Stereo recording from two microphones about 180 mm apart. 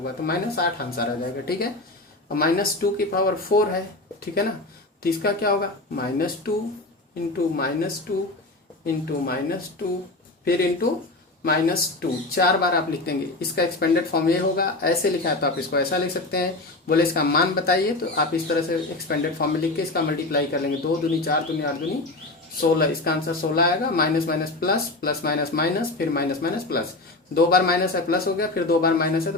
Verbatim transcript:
होगा, तो माइनस आठ आंसर आ जाएगा। ठीक है, और माइनस टू की पावर फोर है, ठीक है ना, तो इसका क्या होगा minus two into minus two into minus two फिर इंटू माइनस टू, चार बार आप लिख देंगे। इसका एक्सपेंडेड फॉर्म ये होगा, ऐसे लिखा है तो आप इसको ऐसा लिख सकते हैं। बोले इसका मान बताइए, तो आप इस तरह से एक्सपेंडेड फॉर्म में लिख के इसका मल्टीप्लाई कर लेंगे। दो दूनी चार दूनी आठ दूनी सोलह, इसका आंसर सोलह आएगा। Minus minus plus, plus minus minus, फिर माइनस माइनस प्लस, दो बार माइनस है प्लस हो गया, फिर दो बार माइनस है तो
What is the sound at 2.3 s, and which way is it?
Speech, 55° left (ahead or behind).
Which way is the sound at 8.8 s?
55° left (ahead or behind).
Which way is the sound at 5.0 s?
55° left (ahead or behind).